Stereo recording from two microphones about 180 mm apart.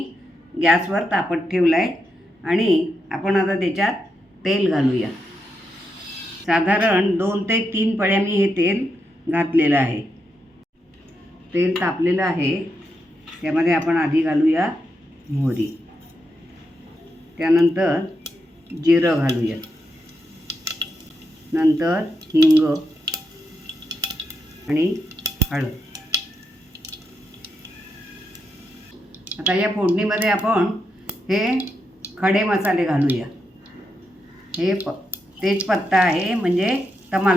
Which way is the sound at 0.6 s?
5° right (ahead or behind).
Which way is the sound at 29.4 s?
5° right (ahead or behind).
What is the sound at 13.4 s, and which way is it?
A woman's voice, centre (ahead or behind).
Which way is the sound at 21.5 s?
10° right (ahead or behind).